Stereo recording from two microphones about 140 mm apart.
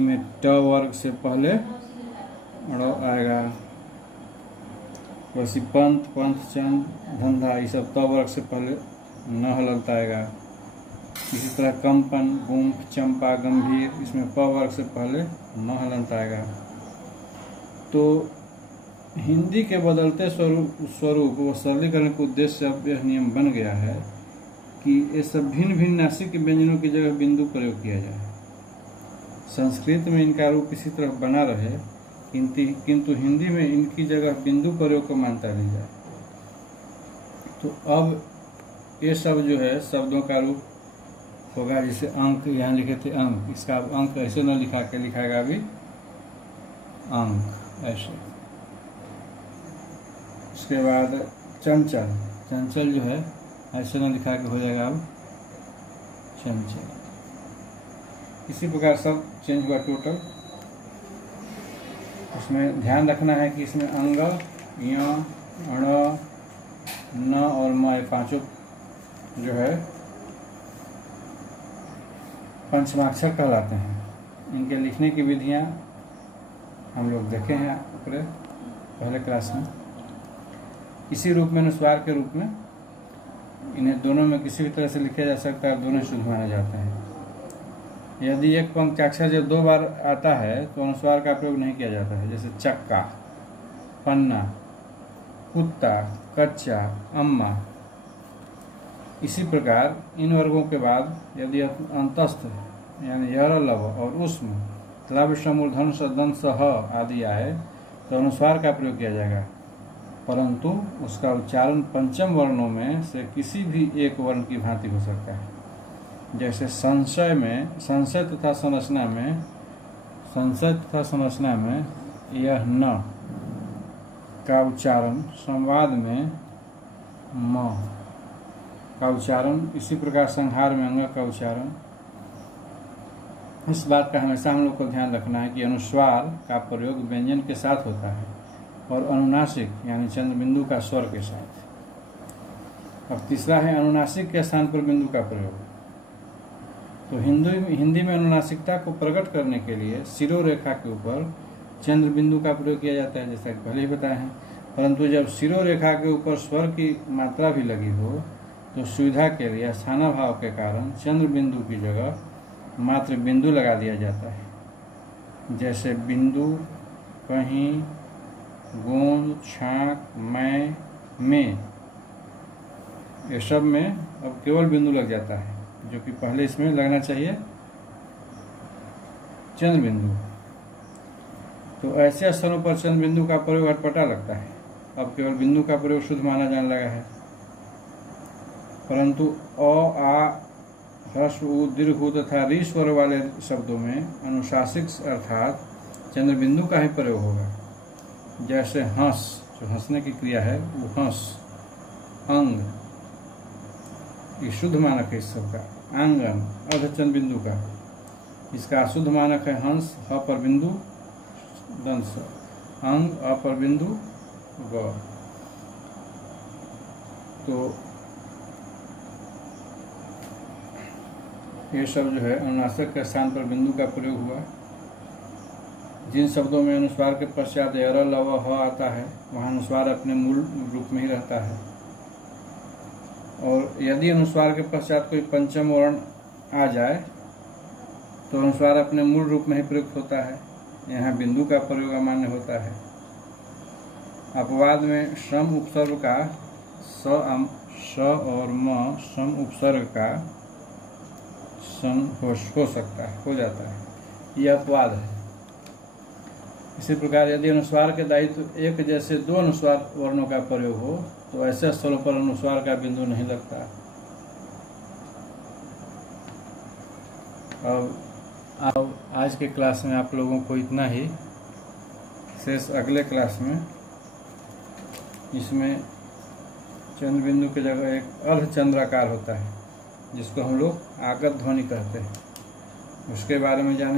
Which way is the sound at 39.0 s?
90° left.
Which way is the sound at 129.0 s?
50° left (ahead or behind).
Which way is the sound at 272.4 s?
90° left.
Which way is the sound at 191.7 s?
65° left (ahead or behind).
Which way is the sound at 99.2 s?
80° left.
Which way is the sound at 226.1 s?
90° left.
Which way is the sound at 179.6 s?
50° left (ahead or behind).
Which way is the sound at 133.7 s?
65° left (ahead or behind).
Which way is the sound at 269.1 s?
70° left (ahead or behind).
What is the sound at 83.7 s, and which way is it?
Speech, 70° left (ahead or behind).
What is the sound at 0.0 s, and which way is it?
Speech, 60° left (ahead or behind).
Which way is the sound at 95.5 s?
90° left.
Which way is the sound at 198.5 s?
90° left.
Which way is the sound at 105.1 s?
75° left (ahead or behind).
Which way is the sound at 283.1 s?
90° left.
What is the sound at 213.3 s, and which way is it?
Speech, 90° left.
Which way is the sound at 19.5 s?
90° left.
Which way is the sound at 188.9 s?
70° left (ahead or behind).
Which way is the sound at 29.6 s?
90° left.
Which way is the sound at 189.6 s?
70° left (ahead or behind).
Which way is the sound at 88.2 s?
85° left.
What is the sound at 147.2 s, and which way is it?
A man's voice, 65° left (ahead or behind).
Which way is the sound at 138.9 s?
60° left (ahead or behind).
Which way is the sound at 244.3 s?
90° left.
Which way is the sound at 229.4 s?
75° left (ahead or behind).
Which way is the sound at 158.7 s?
60° left (ahead or behind).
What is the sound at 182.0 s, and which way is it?
Speech, 65° left (ahead or behind).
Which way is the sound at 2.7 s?
65° left (ahead or behind).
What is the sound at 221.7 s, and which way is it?
Speech, 90° left.